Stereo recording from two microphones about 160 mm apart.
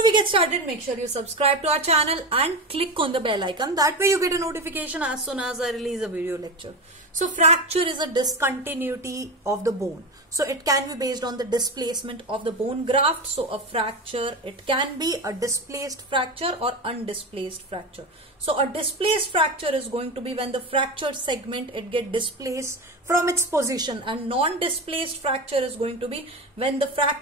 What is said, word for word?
we get started, make sure you subscribe to our channel and click on the bell icon. That way you get a notification as soon as I release a video lecture. So fracture is a discontinuity of the bone. So it can be based on the displacement of the bone graft. So a fracture, it can be a displaced fracture or undisplaced fracture. So a displaced fracture is going to be when the fractured segment, it get displaced from its position, and non-displaced fracture is going to be when the fracture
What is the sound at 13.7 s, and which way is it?
A woman's voice, 35° right (ahead or behind).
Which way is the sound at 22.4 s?
20° right (ahead or behind).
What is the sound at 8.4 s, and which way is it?
A woman's voice, 10° right (ahead or behind).